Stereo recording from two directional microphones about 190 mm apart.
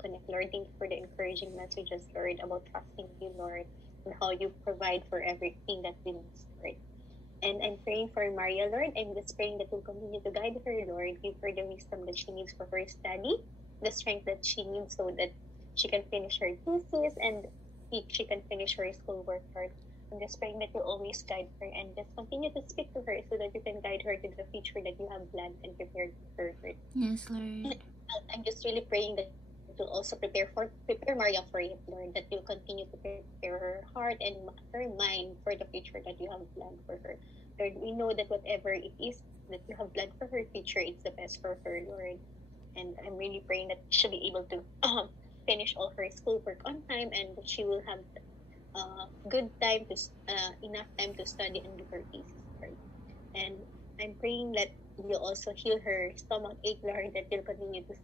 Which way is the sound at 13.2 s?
15° right (ahead or behind).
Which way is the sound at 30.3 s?
15° right (ahead or behind).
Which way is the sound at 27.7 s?
15° right (ahead or behind).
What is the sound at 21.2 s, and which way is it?
A woman's voice, 15° right (ahead or behind).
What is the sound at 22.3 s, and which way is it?
Speech, 5° left (ahead or behind).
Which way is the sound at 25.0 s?
15° right (ahead or behind).